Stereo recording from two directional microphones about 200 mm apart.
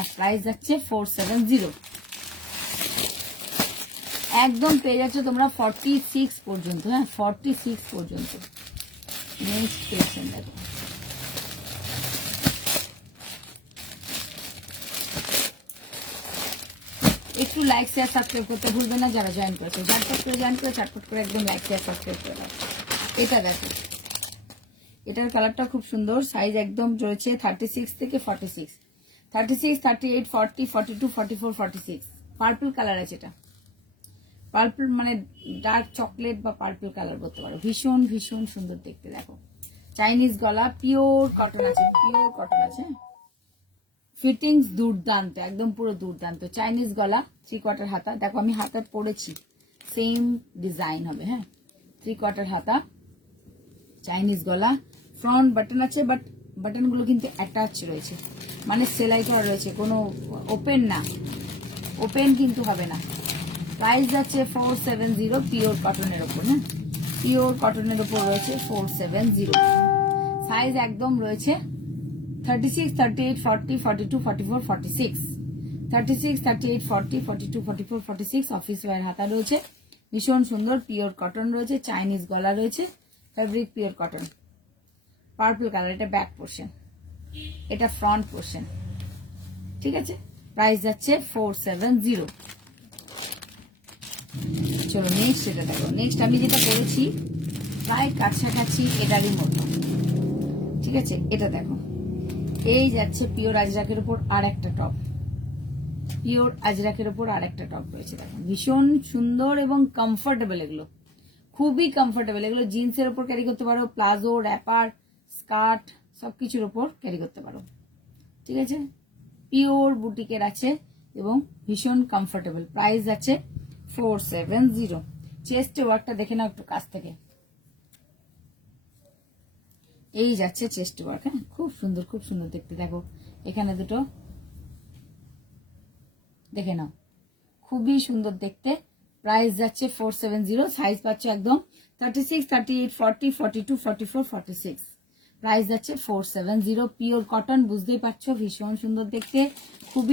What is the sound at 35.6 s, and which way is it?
Speech, 20° right (ahead or behind).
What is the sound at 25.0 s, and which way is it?
Speech, 20° right (ahead or behind).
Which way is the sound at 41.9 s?
45° left (ahead or behind).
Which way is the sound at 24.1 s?
15° left (ahead or behind).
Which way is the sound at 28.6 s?
20° right (ahead or behind).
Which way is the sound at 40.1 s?
20° right (ahead or behind).